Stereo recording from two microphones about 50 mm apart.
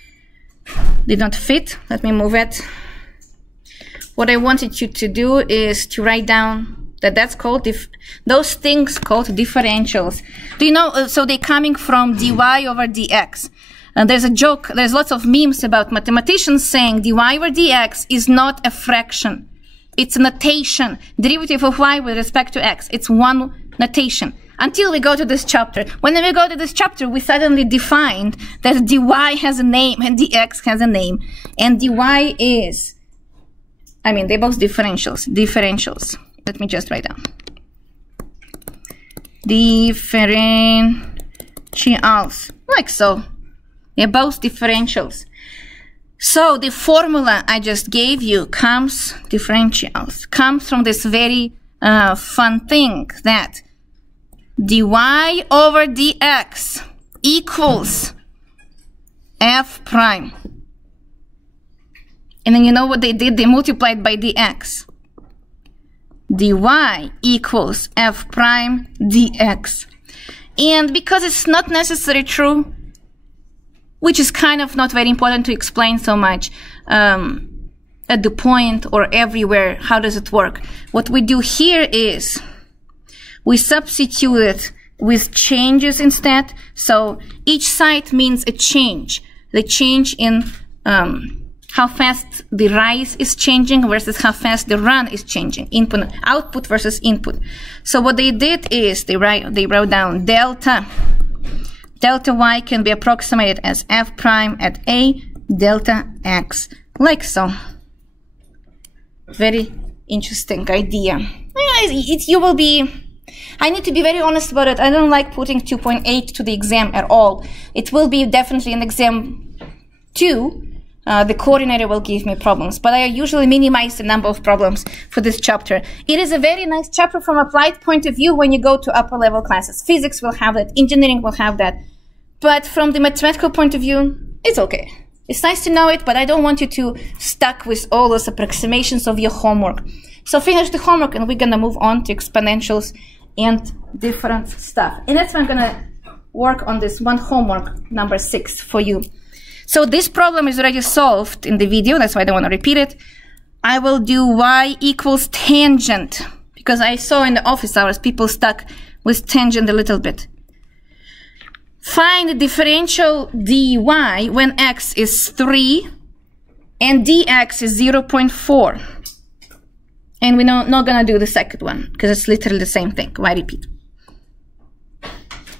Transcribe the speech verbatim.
did not fit. Let me move it. What I wanted you to do is to write down that that's called, dif those things called differentials. Do you know, uh, so they're coming from dy over dx. And there's a joke, there's lots of memes about mathematicians saying dy over dx is not a fraction. It's a notation, derivative of y with respect to x. It's one notation. Until we go to this chapter. When we go to this chapter, we suddenly defined that dy has a name and dx has a name. And dy is, I mean, they're both differentials. Differentials. Let me just write down. Differentials. Like so. They're both differentials. So the formula I just gave you comes, differentials, comes from this very uh, fun thing that dy over dx equals f prime. And then you know what they did? They multiplied by dx. Dy equals f prime dx. And because it's not necessarily true, which is kind of not very important to explain so much um, at the point or everywhere, how does it work? What we do here is we substitute it with changes instead. So each side means a change. The change in um, how fast the rise is changing versus how fast the run is changing. Input, output versus input. So what they did is they write, they wrote down delta. Delta y can be approximated as f prime at a delta x, like so. Very interesting idea. It, you will be, I need to be very honest about it. I don't like putting two point eight to the exam at all. It will be definitely an exam two. Uh, the coordinator will give me problems, but I usually minimize the number of problems for this chapter. It is a very nice chapter from applied point of view when you go to upper level classes. Physics will have that, engineering will have that. But from the mathematical point of view, it's okay. It's nice to know it, but I don't want you to stuck with all those approximations of your homework. So finish the homework and we're gonna move on to exponentials and different stuff. And that's why I'm gonna work on this one homework, number six, for you. So this problem is already solved in the video, that's why I don't want to repeat it. I will do y equals tangent, because I saw in the office hours people stuck with tangent a little bit. Find the differential dy when x is three and dx is zero point four. And we're not, not going to do the second one because it's literally the same thing. Why repeat?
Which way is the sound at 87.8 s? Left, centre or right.
Centre.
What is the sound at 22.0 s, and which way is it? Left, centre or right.
A woman's voice, centre.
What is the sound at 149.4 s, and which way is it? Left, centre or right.
A woman's voice, centre.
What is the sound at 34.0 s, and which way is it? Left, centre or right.
A woman's voice, left.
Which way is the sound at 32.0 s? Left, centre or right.
Left.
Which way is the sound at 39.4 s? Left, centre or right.
Centre.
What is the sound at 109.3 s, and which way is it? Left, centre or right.
A woman's voice, centre.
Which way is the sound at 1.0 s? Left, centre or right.
Centre.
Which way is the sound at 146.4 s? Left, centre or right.
Left.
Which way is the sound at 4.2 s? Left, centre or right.
Centre.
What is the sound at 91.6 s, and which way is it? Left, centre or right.
A woman's voice, right.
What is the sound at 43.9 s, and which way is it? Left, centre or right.
Speech, centre.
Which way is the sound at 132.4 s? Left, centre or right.
Centre.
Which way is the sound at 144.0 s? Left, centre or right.
Left.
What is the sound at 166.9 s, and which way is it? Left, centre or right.
Speech, centre.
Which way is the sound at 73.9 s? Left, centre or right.
Centre.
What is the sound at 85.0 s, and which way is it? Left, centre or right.
A woman's voice, left.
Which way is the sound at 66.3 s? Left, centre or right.
Centre.